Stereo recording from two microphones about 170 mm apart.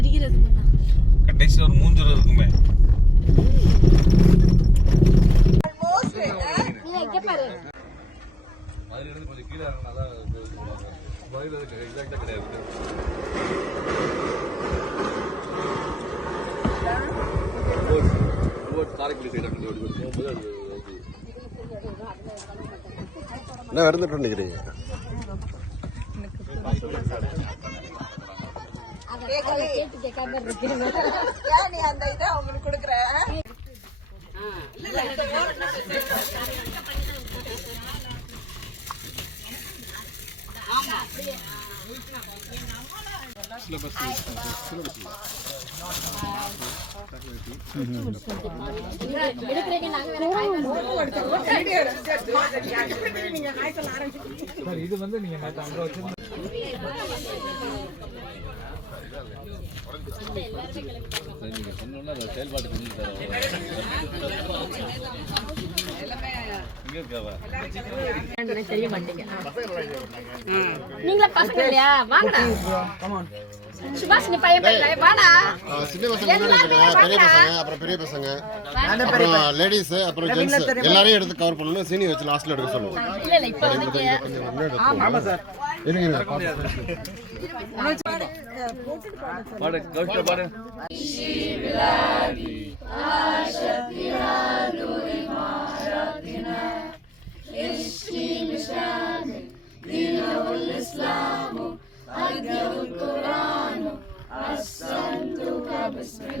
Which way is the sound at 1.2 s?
60° right (ahead or behind).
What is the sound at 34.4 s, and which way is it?
Speech, 40° left (ahead or behind).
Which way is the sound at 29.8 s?
25° left (ahead or behind).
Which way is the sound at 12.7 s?
Centre (ahead or behind).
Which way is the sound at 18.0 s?
20° left (ahead or behind).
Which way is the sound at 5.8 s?
65° right (ahead or behind).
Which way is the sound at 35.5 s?
80° left.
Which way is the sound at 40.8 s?
90° left.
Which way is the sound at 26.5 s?
45° right (ahead or behind).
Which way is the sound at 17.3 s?
Centre (ahead or behind).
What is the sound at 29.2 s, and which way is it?
Speech, 55° right (ahead or behind).